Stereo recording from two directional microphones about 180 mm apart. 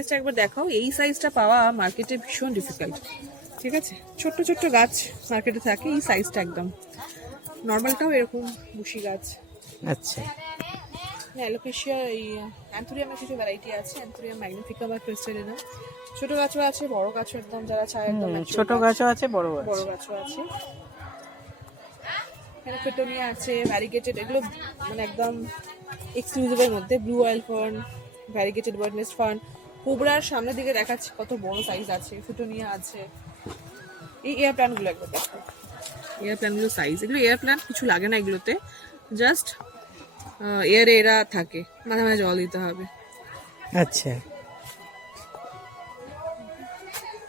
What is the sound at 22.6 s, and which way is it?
A woman's voice, 55° right (ahead or behind).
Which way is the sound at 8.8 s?
50° right (ahead or behind).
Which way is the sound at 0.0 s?
45° right (ahead or behind).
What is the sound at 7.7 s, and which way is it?
A woman's voice, 60° right (ahead or behind).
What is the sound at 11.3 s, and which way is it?
A woman's voice, 45° right (ahead or behind).